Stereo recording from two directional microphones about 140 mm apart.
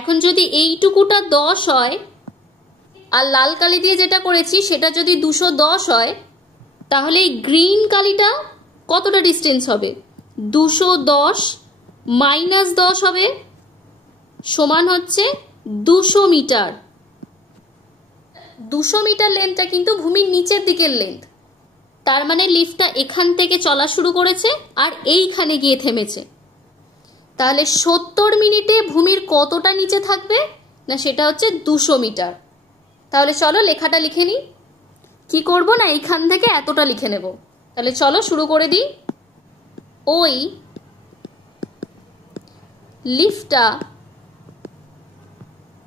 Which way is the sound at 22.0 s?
35° left (ahead or behind).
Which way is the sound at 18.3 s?
20° left (ahead or behind).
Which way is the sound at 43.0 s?
25° left (ahead or behind).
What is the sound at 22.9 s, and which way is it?
A woman's voice, 35° left (ahead or behind).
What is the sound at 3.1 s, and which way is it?
A woman's voice, 25° left (ahead or behind).